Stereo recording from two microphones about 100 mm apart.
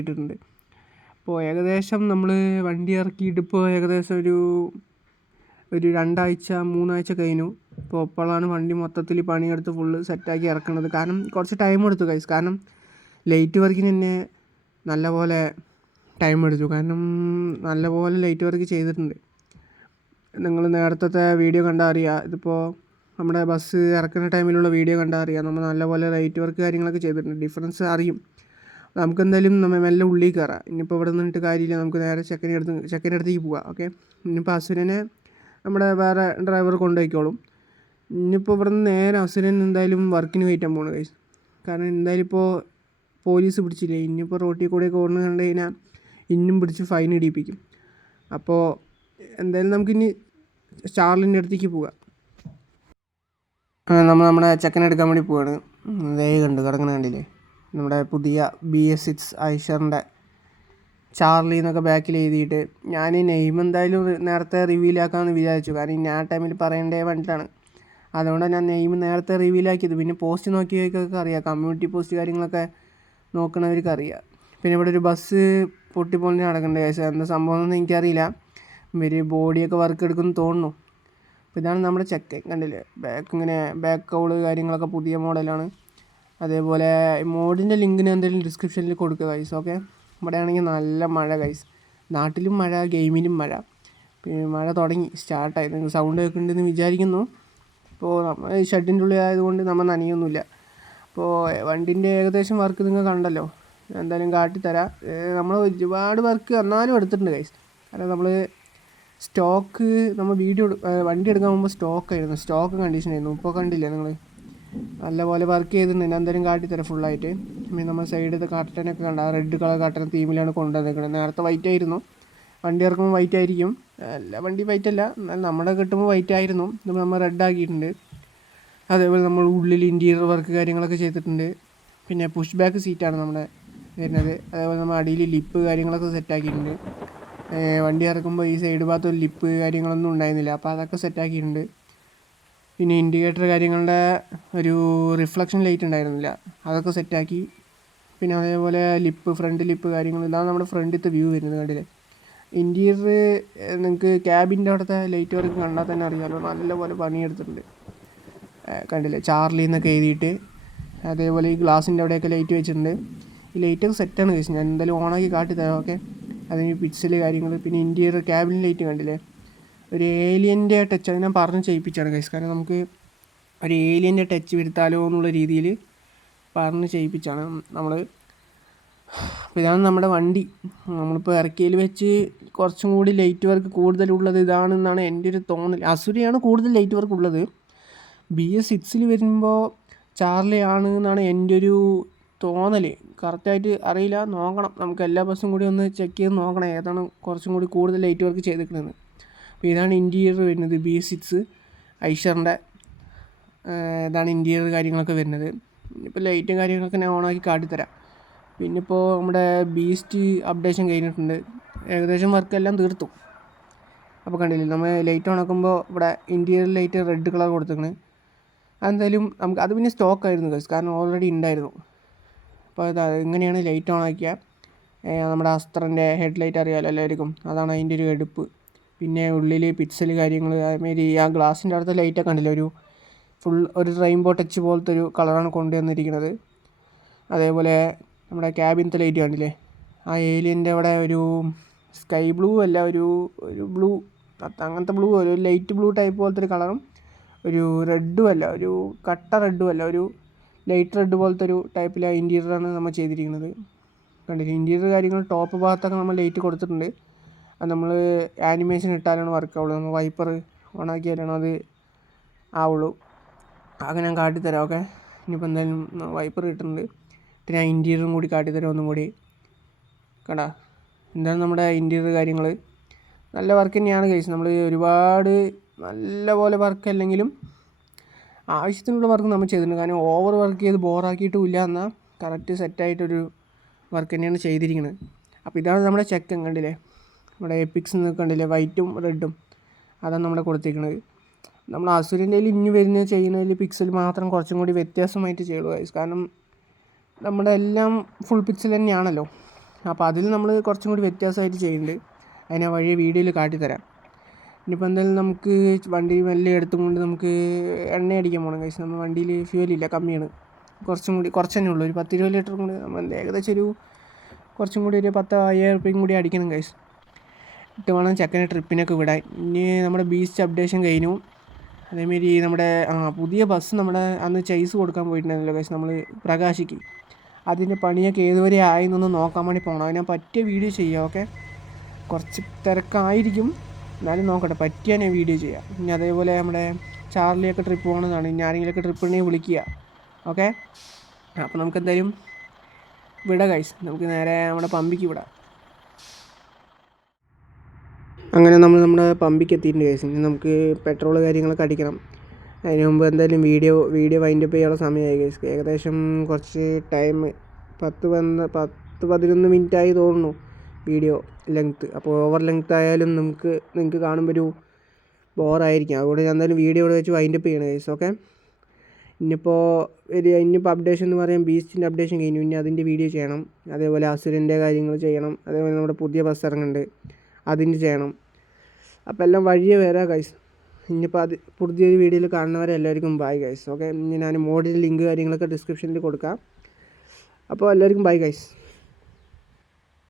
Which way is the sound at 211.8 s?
90° right.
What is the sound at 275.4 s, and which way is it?
Speech, 50° right (ahead or behind).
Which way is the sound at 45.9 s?
40° right (ahead or behind).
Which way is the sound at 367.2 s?
25° right (ahead or behind).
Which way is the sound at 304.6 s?
45° right (ahead or behind).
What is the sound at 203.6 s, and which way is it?
Speech, 65° right (ahead or behind).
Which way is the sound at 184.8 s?
65° right (ahead or behind).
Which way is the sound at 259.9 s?
35° right (ahead or behind).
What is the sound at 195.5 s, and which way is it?
Speech, 70° right (ahead or behind).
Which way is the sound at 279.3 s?
50° right (ahead or behind).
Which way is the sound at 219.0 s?
35° right (ahead or behind).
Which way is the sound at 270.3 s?
60° right (ahead or behind).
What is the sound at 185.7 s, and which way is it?
Speech, 90° right.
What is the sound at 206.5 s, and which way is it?
Speech, 70° right (ahead or behind).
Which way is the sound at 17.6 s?
45° right (ahead or behind).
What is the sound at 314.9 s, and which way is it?
Speech, 65° right (ahead or behind).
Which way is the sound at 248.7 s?
10° right (ahead or behind).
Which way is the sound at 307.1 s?
45° right (ahead or behind).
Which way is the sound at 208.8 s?
50° right (ahead or behind).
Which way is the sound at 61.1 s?
30° right (ahead or behind).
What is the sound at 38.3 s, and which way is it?
Speech, 40° right (ahead or behind).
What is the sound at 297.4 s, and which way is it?
Speech, 45° right (ahead or behind).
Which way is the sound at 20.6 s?
40° right (ahead or behind).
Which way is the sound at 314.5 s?
55° right (ahead or behind).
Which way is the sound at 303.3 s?
80° right.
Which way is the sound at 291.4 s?
30° right (ahead or behind).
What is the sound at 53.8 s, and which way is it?
Speech, 30° right (ahead or behind).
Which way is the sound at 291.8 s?
40° right (ahead or behind).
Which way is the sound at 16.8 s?
25° right (ahead or behind).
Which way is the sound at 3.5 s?
15° right (ahead or behind).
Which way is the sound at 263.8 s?
30° right (ahead or behind).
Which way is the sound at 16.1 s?
60° right (ahead or behind).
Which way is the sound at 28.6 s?
35° right (ahead or behind).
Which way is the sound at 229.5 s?
60° right (ahead or behind).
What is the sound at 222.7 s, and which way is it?
Speech, 55° right (ahead or behind).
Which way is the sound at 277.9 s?
60° right (ahead or behind).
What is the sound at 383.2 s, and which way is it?
Speech, 30° right (ahead or behind).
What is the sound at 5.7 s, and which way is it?
Speech, 25° right (ahead or behind).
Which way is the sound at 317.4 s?
60° right (ahead or behind).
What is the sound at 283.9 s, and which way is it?
Speech, 90° right.